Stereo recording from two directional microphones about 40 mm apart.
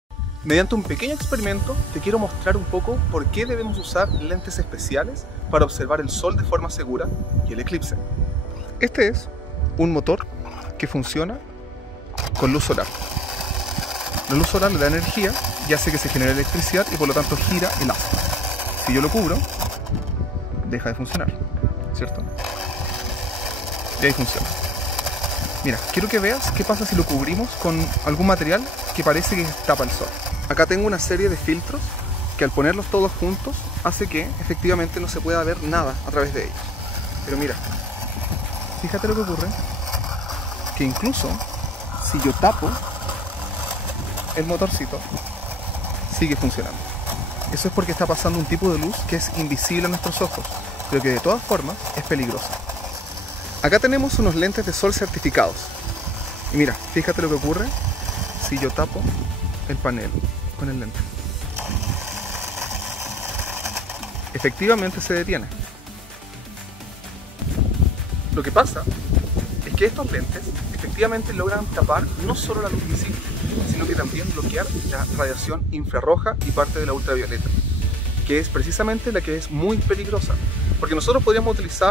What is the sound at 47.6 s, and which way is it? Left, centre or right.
Speech, left.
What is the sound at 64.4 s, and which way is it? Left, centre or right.
Speech, left.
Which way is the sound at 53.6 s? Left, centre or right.
Centre.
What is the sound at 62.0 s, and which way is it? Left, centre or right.
Engine, right.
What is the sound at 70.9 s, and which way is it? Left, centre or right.
Speech, right.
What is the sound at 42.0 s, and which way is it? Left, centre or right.
Speech, left.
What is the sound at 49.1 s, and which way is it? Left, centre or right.
Speech, left.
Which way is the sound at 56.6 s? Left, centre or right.
Left.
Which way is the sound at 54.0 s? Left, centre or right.
Left.